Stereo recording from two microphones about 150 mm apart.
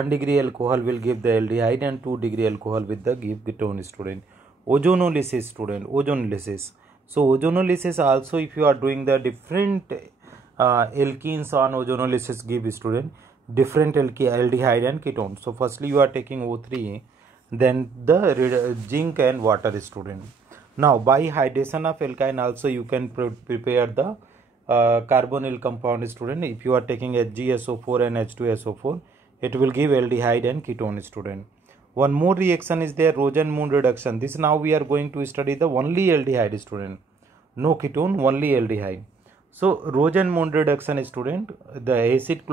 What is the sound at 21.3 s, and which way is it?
A man's voice, 15° right (ahead or behind).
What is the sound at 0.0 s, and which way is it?
Speech, 15° right (ahead or behind).